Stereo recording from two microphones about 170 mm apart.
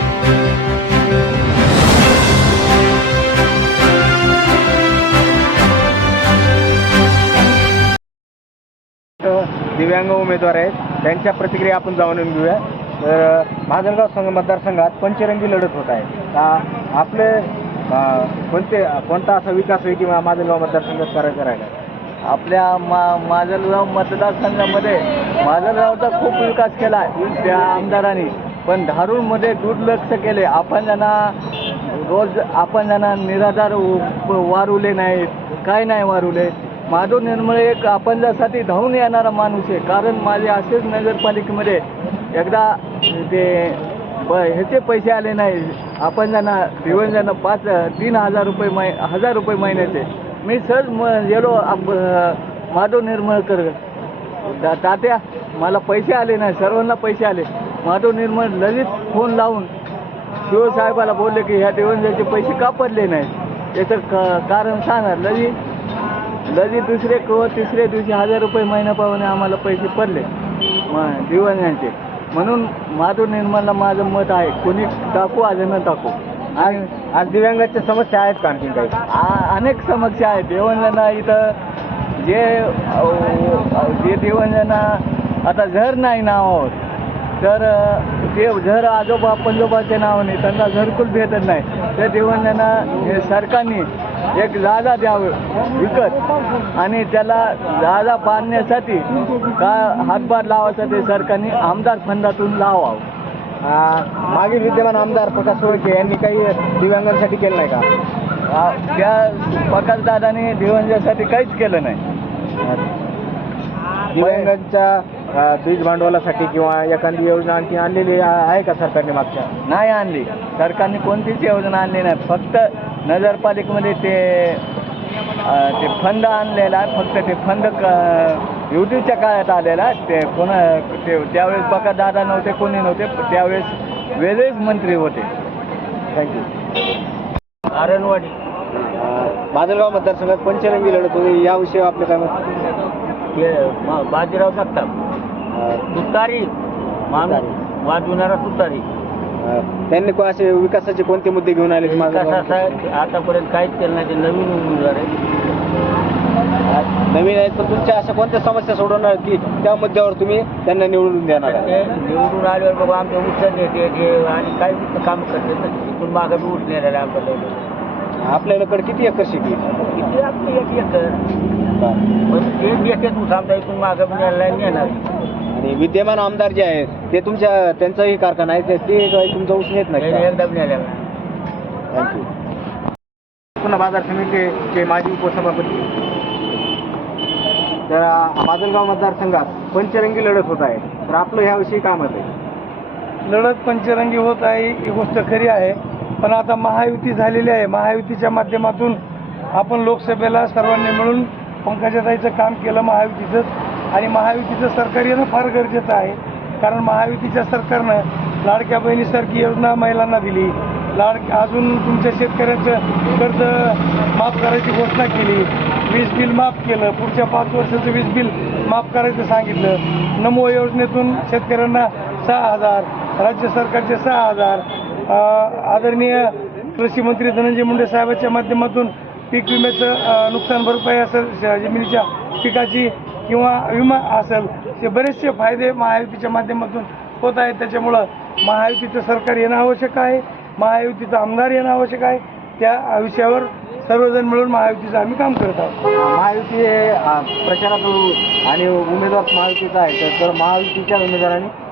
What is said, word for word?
दिव्यांग उमेदवार आहेत, त्यांच्या प्रतिक्रिया आपण जाणून घेऊया. तर माजलगाव संघ मतदारसंघात पंचरंगी लढत होत आहे. आपले कोणते कोणता असा विकास आहे किंवा माजलगाव मतदारसंघात करायचा राहिला? आपल्या मा माजलगाव मतदारसंघामध्ये माजलगावचा खूप विकास केला आहे त्या आमदारांनी, पण धारूरमध्ये दुर्लक्ष केले. आपण त्यांना रोज आपण त्यांना निराधार वारवले नाहीत, काय नाही वारवले. माधव निर्मळे एक आपणसाठी धावून येणारा माणूस आहे. कारण माझे असेच नगरपालिकेमध्ये एकदा ते ब ह्याचे पैसे आले नाही, आपण त्यांना दिवंजना पाच तीन हजार रुपये मै हजार रुपये महिन्याचे. मी सहज म गेलो माधव निर्मळकर तात्या मला पैसे आले नाही, सर्वांना पैसे आले. माधव निर्मळ ललित फोन लावून शिवसाहेबाला बोलले की ह्या दिवंजाचे पैसे का पडले नाहीत, याचं क कारण सांगा. ललित ललित दुसरे किंवा तिसऱ्या दिवशी हजार रुपये महिन्याप्रमाणे आम्हाला पैसे पडले मग दिवंजांचे. म्हणून माधव निर्मळला माझं मत आहे, कोणी टाकू आज न टाकू. आणि आज दिव्यांगाच्या समस्या आहेत का आणखी काही? अनेक समस्या आहेत. दिव्यांगांना इथं जे जे दिव्यांगांना आता घर नाही नावावर, तर ते घर आजोबा पंजोबाच्या नावाने त्यांना घरकुल भेटत नाही. त्या दिव्यांगांना हे सरकारने एक जागा द्यावं विकत आणि त्याला जागा बांधण्यासाठी का हातभार लावायसाठी सरकारने आमदार फंडातून लावावं. मागील विद्यमान आमदार प्रकाश सोळके यांनी काही दिव्यांगांसाठी केलं नाही का? त्या प्रकाशदादांनी दिव्यांगांसाठी काहीच केलं नाही. दिव्यांगांच्या बीज भांडवलासाठी किंवा एखादी योजना आणखी आणलेली आहे का सरकारने? मागच्या नाही आणली सरकारने, कोणतीच योजना आणली नाही. फक्त नगरपालिकेमध्ये ते ते फंड आणलेला आहे, फक्त ते फंड क युतीच्या काळात आलेला. ते कोणा ते त्यावेळेस बघा दादा नव्हते, कोणी नव्हते, त्यावेळेस वेगळेच मंत्री होते. थँक्यू. आरणवाडी माजलगाव मतदारसंघात पंचरंगी लढत होती, याविषयी आपलं काय मत? बाजीराव जगताप तुतारी माणूस वाजवणारा तुतारी. त्यांनी असे विकासाचे कोणते मुद्दे घेऊन आले? आतापर्यंत काहीच केलं नाही. ते नवीन उमेदवार आहे, नवीन आहेत, पण तुमच्या अशा कोणत्या समस्या सोडवणार की त्या मुद्द्यावर तुम्ही त्यांना निवडून देणार? ते निवडून आल्यावर बाबा आमच्या उत्तर देते आणि काही काम करते ना, तिथून मागं बी उठले राहिले आपल्याला. आपल्याकडे किती एकर शेती? किती आपली एक एकर, पण ते देतेच उठ आमच्या इथून मागं बी न्यायला नेणार. आणि विद्यमान आमदार जे आहेत ते तुमच्या त्यांचाही कारखाना आहे, ते तुमचा ऊस नेत नाही? एकदा न्यायला. थँक्यू. पुन्हा बाजार समितीचे माजी उपसभापती. तर माजलगाव मतदारसंघात पंचरंगी लढत होत आहे, तर आपलं ह्याविषयी काय मत आहे? लढत पंचरंगी होत आहे ही गोष्ट खरी आहे, पण आता महायुती झालेली आहे. महायुतीच्या माध्यमातून आपण लोकसभेला सर्वांनी मिळून पंकजाताईचं काम केलं महायुतीचंच, आणि महायुतीचं सरकार येणं फार गरजेचं आहे. कारण महायुतीच्या सरकारनं लाडक्या बहिणीसारखी योजना महिलांना दिली, लाड अजून तुमच्या शेतकऱ्यांचं कर्ज माफ करायची घोषणा केली, वीज बिल माफ केलं, पुढच्या पाच वर्षाचं वीज बिल माफ करायचं सांगितलं. नमो योजनेतून शेतकऱ्यांना सहा हजार, राज्य सरकारचे सहा हजार, आदरणीय कृषी मंत्री धनंजय मुंडे साहेबांच्या माध्यमातून पीक विम्याचं नुकसान भरपाई असेल, जमिनीच्या पिकाची किंवा विमा असेल, ते बरेचसे फायदे महायुतीच्या माध्यमातून होत आहेत. त्याच्यामुळं महायुतीचं सरकार येणं आवश्यक आहे, महायुतीचा आमदार येणं आवश्यक आहे. त्या विषयावर सर्वजण मिळून महायुतीचं आम्ही काम करत आहोत. महायुती प्रचारात आणि उमेदवार महायुतीचा आहे, तर महायुतीच्या उमेदवारांनी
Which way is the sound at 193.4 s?
20° left (ahead or behind).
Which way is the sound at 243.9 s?
15° left (ahead or behind).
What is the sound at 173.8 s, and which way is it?
Speech, 15° left (ahead or behind).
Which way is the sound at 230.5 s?
15° left (ahead or behind).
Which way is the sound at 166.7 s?
15° left (ahead or behind).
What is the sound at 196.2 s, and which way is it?
A man's voice, 25° right (ahead or behind).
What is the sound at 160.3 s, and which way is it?
Speech, 40° right (ahead or behind).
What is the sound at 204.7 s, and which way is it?
A man's voice, 15° left (ahead or behind).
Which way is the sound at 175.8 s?
40° right (ahead or behind).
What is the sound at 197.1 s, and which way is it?
A man's voice, 15° left (ahead or behind).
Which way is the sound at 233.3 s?
15° left (ahead or behind).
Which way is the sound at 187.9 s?
20° left (ahead or behind).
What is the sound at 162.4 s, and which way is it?
Speech, 15° left (ahead or behind).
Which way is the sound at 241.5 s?
15° left (ahead or behind).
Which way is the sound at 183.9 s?
5° left (ahead or behind).